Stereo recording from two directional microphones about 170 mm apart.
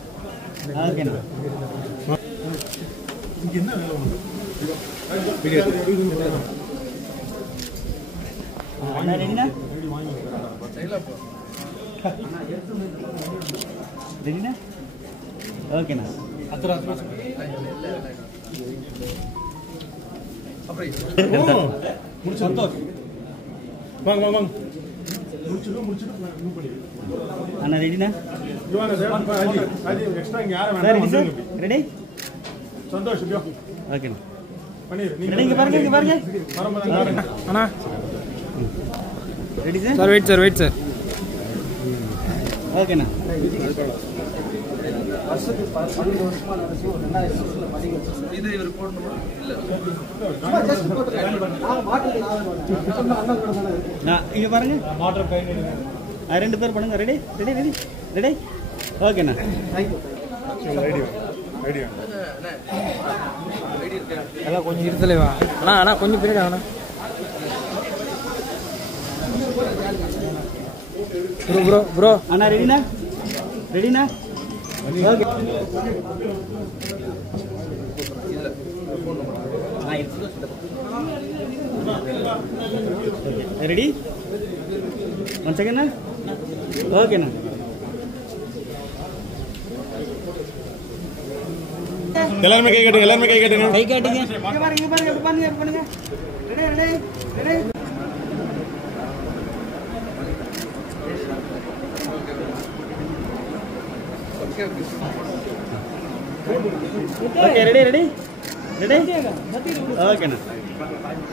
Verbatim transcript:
ரெடினா ஓகேண்ணா அத்தனை முடிச்சு சந்தோஷ் வாங்க வாங்க முடிச்சிடும் முடிச்சிடும் மூவ் பண்ணி அண்ணா ரெடினா வாங்க சார் ஆதி ஆதி எக்ஸ்ட்ரா இங்க யார வேண்டாம் ரெடி சந்தோஷ் ப்ரோ ஓகேண்ணா பண்ணிரு நீங்க இங்க பாருங்க இங்க பாருங்க வரமா அண்ணா ready sir sir wait sir wait sir ஓகேண்ணா வருஷத்துக்கு பன்னெண்டு வருஷமா நடந்து ஒரு ரெண்டாயிரம் வருஷத்துல பதிவு வச்சிருக்கோம். இது இவர் போடணுமா இல்ல சும்மா ஜஸ்ட் போட்டு நான் வாட்டர் நான் சொன்ன அண்ணா கூட தான நான் இங்க பாருங்க வாட்டர் கை நீங்க ரெண்டு பேர் பண்ணுங்க ரெடி ரெடி ரெடி ரெடி ஓகேண்ணா thank you idea idea idea எல்லாம் கொஞ்சம் இருத்தலே வா அண்ணா அண்ணா கொஞ்சம் பின்னாடி வாங்க ப்ரோ ப்ரோ ப்ரோ அண்ணா ரெடினா ரெடினா ஓகே இல்ல நான் இது ஓகே ரெடி ஒன் செகண்ட் ஓகேண்ணா எல்லாரும் கை காட்டுங்க எல்லாரும் கை காட்டுங்க கை காட்டுங்க இங்க பாருங்க இங்க பாருங்க பண்ணுங்க பண்ணுங்க ready ready ready okay ready ready ready ஓகேண்ணா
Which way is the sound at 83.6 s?
50° right (ahead or behind).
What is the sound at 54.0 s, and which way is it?
A man's voice, 50° right (ahead or behind).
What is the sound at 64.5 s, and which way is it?
A man's voice, centre (ahead or behind).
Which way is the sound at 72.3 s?
55° right (ahead or behind).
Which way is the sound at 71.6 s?
10° left (ahead or behind).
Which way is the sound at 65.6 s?
15° left (ahead or behind).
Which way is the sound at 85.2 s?
55° right (ahead or behind).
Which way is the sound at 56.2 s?
45° right (ahead or behind).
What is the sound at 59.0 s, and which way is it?
A man's voice, 50° right (ahead or behind).